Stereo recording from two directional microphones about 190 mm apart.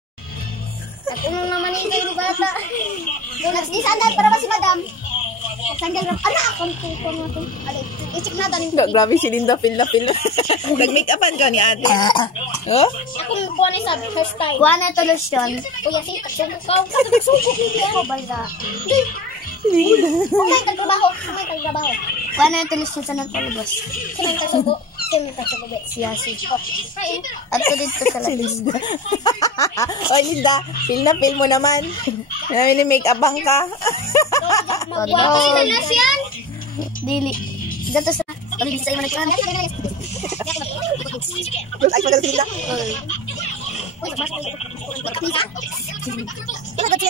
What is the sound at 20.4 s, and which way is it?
Speech, 25° left (ahead or behind).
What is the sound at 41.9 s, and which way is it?
Speech, 35° right (ahead or behind).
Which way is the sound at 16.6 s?
30° left (ahead or behind).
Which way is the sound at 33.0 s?
15° left (ahead or behind).